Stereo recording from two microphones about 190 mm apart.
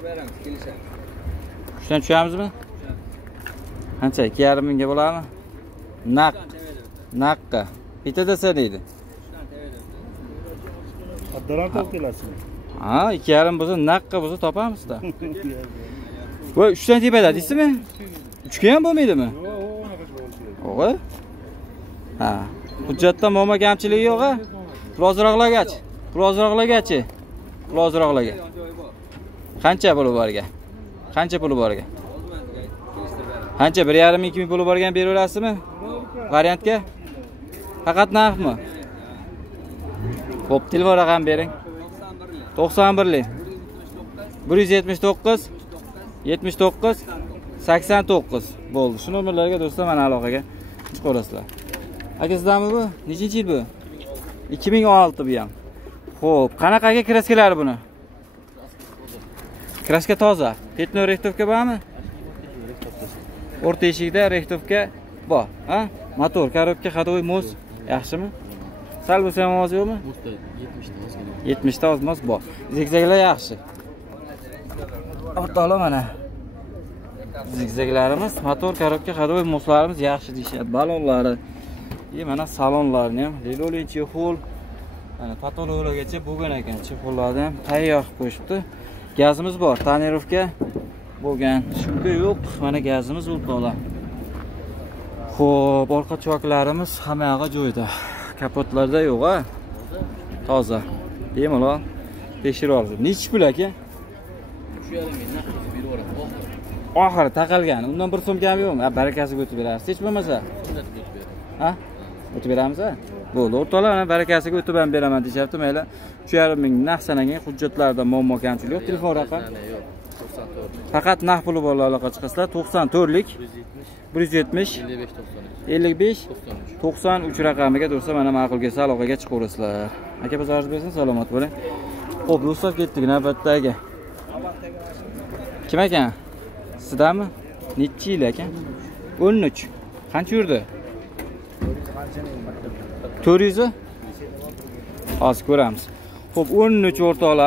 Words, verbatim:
Beramiz, kelishamiz. Shundan tushamiz-mi? Qancha? ikki yarim mingga bo'ladimi? Naq. Naqqa. Bitta desa deydi. Addaran top kelasizmi? Ha, ikki yarim bo'lsa, naqqa bo'lsa topamiz-da. Voy, uchdan tepada deysizmi? uchga ham bo'lmaydimi? Yo'q, unaqa bo'lmaydi. O'g'i? Ha. Hujjatda muammo kamchiligi yo'q-a? Prozroqlagachi. Prozroqlagachi. Prozroqlaga. Qancha puli borga? Qancha puli borga? Qancha bir yarim ikki ming puli borgan beraverasizmi? Variantga? Faqat narxmi? Xo'p, telefon raqam bering. to'qson birlik. bir yuz yetmish to'qqiz yetmish to'qqiz sakson to'qqiz. Bo'ldi. Shu nomerlarga do'stlar mana aloqaga chiqib olasizlar. Aka sizdami bu? Nechinchi yil bu? ikki ming o'n olti bu ham. Xo'p, qanaqaga kraskalari buni? Kraska toza. Petno rektovka bormi? O'rta eshikda rektovka bor, ha? Motor, korobka, xadoy, muz, yaxshimi? Sal bo'lsa ham ovoz yo'qmi? yetmish ta ozmoz bor. Zigzaglar yaxshi. O'rtoqlar mana. Zigzaglarimiz, motor, korobka, xadoy, muzlarimiz yaxshi deyshadi. Balonlari. E mana salonlarni ham lelolinchi xol, mana patologlargacha bo'lgan ekan. Chexollarni ham tayyor qilib qo'yishibdi. Gazimiz bor, tonirovka bo'lgan. Shunga yo'q, mana gazimiz o'rtoqlar. Xo'p, orqa choklarimiz hamma yoqqa joyida. Kapotlarda yo'q-a? Toza. Bemalol tekshirib olasiz. Nechi pul aka? uch yarim ming naqd berib yuboraman. Oxiri taqalgan. Undan bir so'm kam yo'qmi? Ha, barakasiga o'tib berasiz. Hech bo'lmasa. Ha? O'tib beramiz-a? Bo'ldi. O'rtoqlar, mana barakasiga o'tib ham beraman deyapti. Mayli uch yarim ming naqd sanagan hujjatlarda muammo kamchilik yo'q. Telefon raqam? Yo'q. to'qson to'rt. Faqat naqd puli borlar aloqa chiqasizlar. to'qson to'rtlik bir yuz yetmish ellik besh to'qson uch raqamiga do'stlar mana ma'qul kelsa aloqaga chiqaverasizlar. Aka bazoringiz bersin, salomat bo'ling. Xo'p, do'stlar ketdik navbatdagi. Kim ekan? Sizdami? Nechi yil ekan? o'n uch. Qancha yurdi? to'rt yuz? Hozir ko'ramiz. Xo'p, o'n uch o'rtoqlar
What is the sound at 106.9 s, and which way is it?
Speech, 10° left (ahead or behind).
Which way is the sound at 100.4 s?
Centre (ahead or behind).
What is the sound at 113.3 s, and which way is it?
Speech, 10° left (ahead or behind).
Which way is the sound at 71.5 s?
Centre (ahead or behind).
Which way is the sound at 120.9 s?
10° left (ahead or behind).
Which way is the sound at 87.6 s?
Centre (ahead or behind).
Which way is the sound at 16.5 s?
5° left (ahead or behind).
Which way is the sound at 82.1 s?
5° left (ahead or behind).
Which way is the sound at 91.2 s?
5° right (ahead or behind).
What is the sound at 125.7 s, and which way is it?
Speech, 20° left (ahead or behind).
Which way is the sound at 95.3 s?
10° left (ahead or behind).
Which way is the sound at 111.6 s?
20° left (ahead or behind).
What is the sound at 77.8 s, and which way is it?
Speech, 10° left (ahead or behind).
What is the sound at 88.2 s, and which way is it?
Speech, 15° left (ahead or behind).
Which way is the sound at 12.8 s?
5° left (ahead or behind).